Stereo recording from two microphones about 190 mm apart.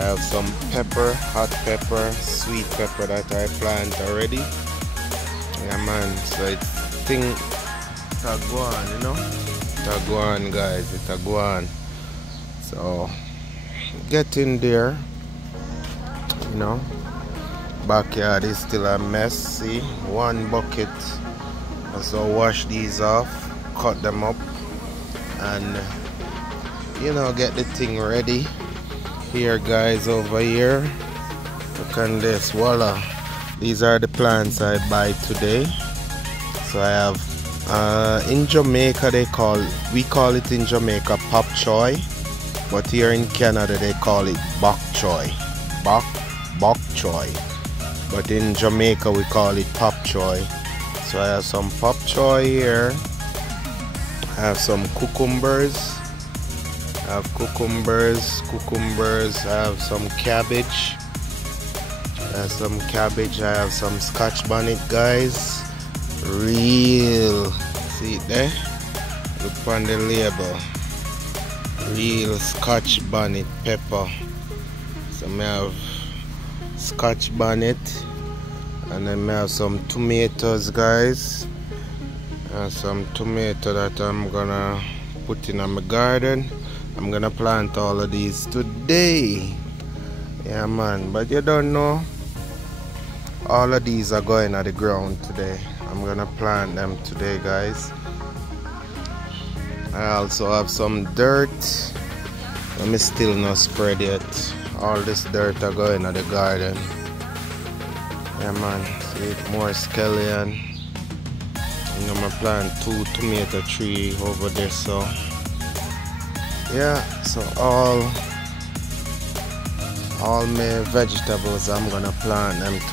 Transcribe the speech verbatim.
I have some pepper, hot pepper, sweet pepper that I plant already. Yeah man, so it's thing it's a go on, you know? It's a go on guys, it's a go on. So get in there, you know. Backyard is still a mess. See, one bucket. So wash these off, cut them up, and you know, get the thing ready. Here guys, over here, look at this, voila. These are the plants I buy today. So I have uh, in Jamaica they call we call it in Jamaica pop choy, but here in Canada they call it bok choy, bok bok choy, but in Jamaica we call it pop choy. So I have some pop choy here. I have some cucumbers. I have cucumbers, cucumbers. I have some cabbage. I have some cabbage. I have some Scotch bonnet, guys. Real. See it there? Look on the label. Real Scotch bonnet pepper. So I have Scotch bonnet. And then I have some tomatoes, guys. And some tomato that I'm gonna put in my garden. I'm gonna plant all of these today. Yeah man, but you don't know, all of these are going at the ground today. I'm gonna plant them today, guys. I also have some dirt. Let me still not spread yet. All this dirt are going at the garden. Yeah man, see more scallion. I'm gonna plant two tomato tree over there, so yeah, so all all my vegetables I'm gonna plant them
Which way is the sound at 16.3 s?
15° left (ahead or behind).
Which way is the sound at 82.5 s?
Centre (ahead or behind).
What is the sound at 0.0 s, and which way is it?
Speech, centre (ahead or behind).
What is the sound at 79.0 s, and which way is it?
Speech, 15° left (ahead or behind).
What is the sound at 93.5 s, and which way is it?
Speech, 5° left (ahead or behind).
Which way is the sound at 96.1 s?
5° left (ahead or behind).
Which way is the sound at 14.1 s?
10° left (ahead or behind).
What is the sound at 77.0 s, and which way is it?
Speech, 15° left (ahead or behind).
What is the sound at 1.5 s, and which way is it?
Speech, centre (ahead or behind).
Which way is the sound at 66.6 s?
15° left (ahead or behind).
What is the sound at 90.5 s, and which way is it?
Speech, 5° left (ahead or behind).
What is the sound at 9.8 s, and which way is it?
Speech, centre (ahead or behind).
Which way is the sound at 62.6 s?
Centre (ahead or behind).